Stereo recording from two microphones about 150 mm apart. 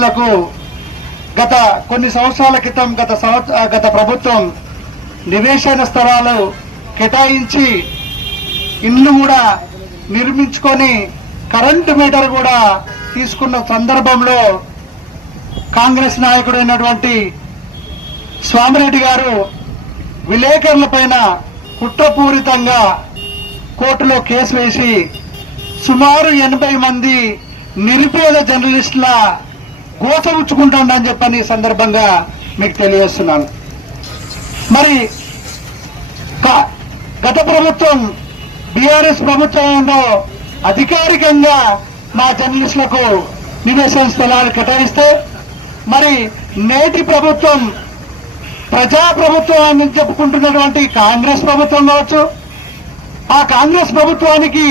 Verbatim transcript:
గత కొన్ని సంవత్సరాల క్రితం గత గత ప్రభుత్వం నివేశన స్థలాలు కేటాయించి ఇల్లు కూడా నిర్మించుకొని కరెంటు మీటర్ కూడా తీసుకున్న సందర్భంలో కాంగ్రెస్ నాయకుడు అయినటువంటి స్వామిరెడ్డి గారు విలేకరుల పైన కుట్రపూరితంగా కోర్టులో కేసు వేసి సుమారు ఎనభై మంది నిరుపేద జర్నలిస్టుల గోసపుచ్చుకుంటానని చెప్పని ఈ సందర్భంగా మీకు తెలియజేస్తున్నాను. మరి గత ప్రభుత్వం బీఆర్ఎస్ ప్రభుత్వంలో అధికారికంగా మా జర్నలిస్టులకు నివేశన స్థలాలు కేటాయిస్తే మరి నేటి ప్రభుత్వం ప్రజా ప్రభుత్వం అని చెప్పుకుంటున్నటువంటి కాంగ్రెస్ ప్రభుత్వం కావచ్చు, ఆ కాంగ్రెస్ ప్రభుత్వానికి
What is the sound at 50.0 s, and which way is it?
A man's voice, 45° left (ahead or behind).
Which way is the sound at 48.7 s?
55° left (ahead or behind).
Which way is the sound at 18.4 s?
50° left (ahead or behind).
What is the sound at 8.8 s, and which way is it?
Speech, 55° left (ahead or behind).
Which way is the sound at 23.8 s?
55° left (ahead or behind).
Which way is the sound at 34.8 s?
55° left (ahead or behind).